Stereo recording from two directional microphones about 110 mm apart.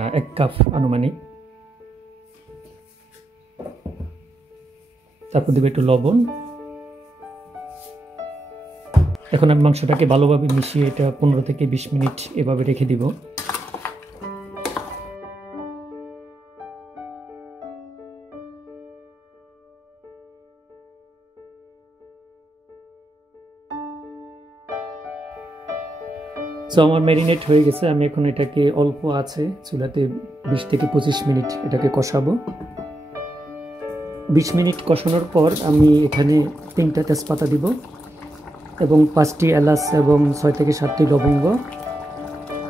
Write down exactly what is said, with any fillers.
এক কাপ আনুমানিক। তারপর দেব একটু লবণ। এখন আমি মাংসটাকে ভালোভাবে মিশিয়ে এটা পনেরো থেকে বিশ মিনিট এভাবে রেখে দিব। সো আমার ম্যারিনেট হয়ে গেছে। আমি এখন এটাকে অল্প আছে চুলাতে বিশ থেকে পঁচিশ মিনিট এটাকে কষাবো। বিশ মিনিট কষানোর পর আমি এখানে তিনটা তেজপাতা দিব এবং পাঁচটি এলাচ এবং ছয় থেকে সাতটি লবঙ্গ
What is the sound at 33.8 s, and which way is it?
Music, 25° right (ahead or behind).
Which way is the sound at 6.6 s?
10° right (ahead or behind).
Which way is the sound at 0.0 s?
65° right (ahead or behind).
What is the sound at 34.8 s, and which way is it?
Speech, 55° right (ahead or behind).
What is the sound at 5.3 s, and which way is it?
Speech, 70° right (ahead or behind).